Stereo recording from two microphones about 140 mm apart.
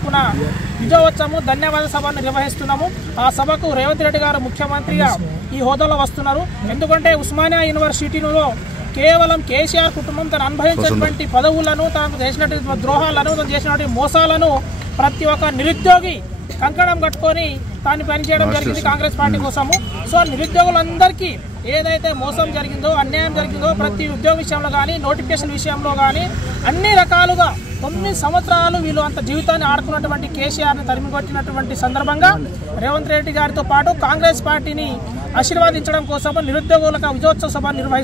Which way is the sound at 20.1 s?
35° left (ahead or behind).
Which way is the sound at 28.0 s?
35° left (ahead or behind).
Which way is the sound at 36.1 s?
35° left (ahead or behind).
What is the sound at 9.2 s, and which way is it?
Speech, 40° left (ahead or behind).